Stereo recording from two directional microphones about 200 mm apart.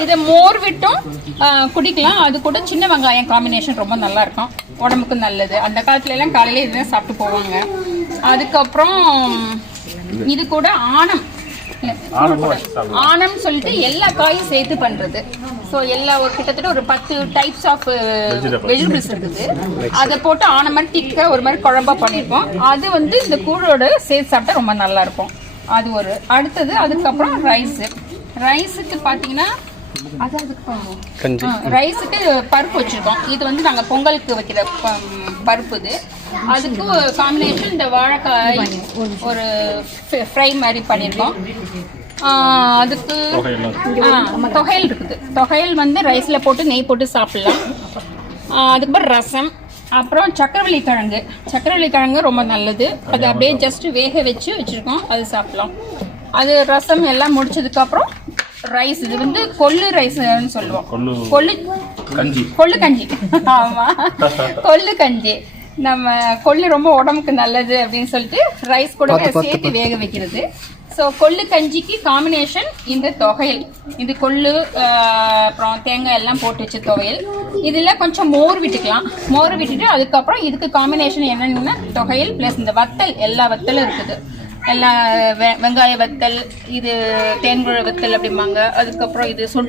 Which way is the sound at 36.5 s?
25° right (ahead or behind).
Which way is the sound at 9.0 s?
25° right (ahead or behind).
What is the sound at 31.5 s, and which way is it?
A woman's voice, 20° right (ahead or behind).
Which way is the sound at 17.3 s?
20° right (ahead or behind).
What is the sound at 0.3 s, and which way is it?
A woman's voice, 25° right (ahead or behind).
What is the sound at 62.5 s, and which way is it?
A woman's voice, 10° right (ahead or behind).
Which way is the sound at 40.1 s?
20° right (ahead or behind).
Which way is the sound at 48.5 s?
30° right (ahead or behind).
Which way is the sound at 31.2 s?
Centre (ahead or behind).